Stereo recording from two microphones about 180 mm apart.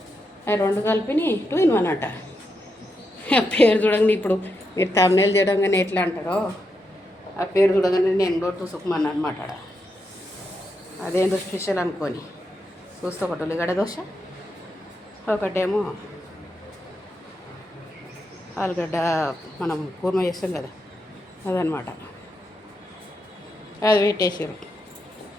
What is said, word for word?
అవి రెండు కలిపిని two in one అట. పేరు చూడంగానే ఇప్పుడు మీరు తమ్నేల్ చేయడంగానే ఎట్లా అంటారో ఆ పేరు చూడగానే నేను కూడా టూసుకుమని అనమాట. అదేందో స్పెషల్ అనుకొని చూస్తే ఒకటి ఉల్లిగడ్డ దోశ, ఒకటేమో ఆలుగడ్డ మనం కూర్మ చేస్తాం కదా అదనమాట. అది పెట్టేసారు.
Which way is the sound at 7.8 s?
20° left (ahead or behind).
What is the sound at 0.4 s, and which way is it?
A woman's voice, 15° left (ahead or behind).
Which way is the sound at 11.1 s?
15° left (ahead or behind).